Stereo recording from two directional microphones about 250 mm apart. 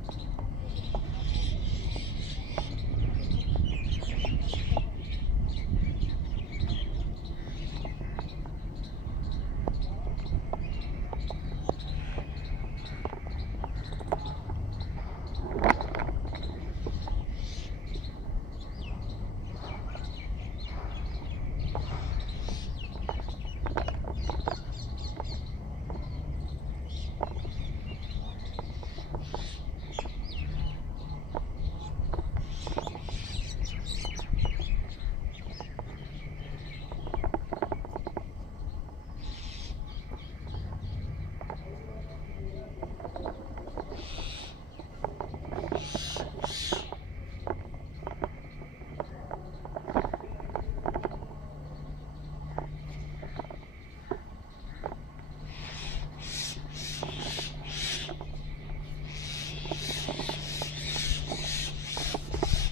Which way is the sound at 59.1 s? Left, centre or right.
Centre.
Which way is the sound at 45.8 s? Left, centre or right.
Centre.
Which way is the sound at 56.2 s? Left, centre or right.
Centre.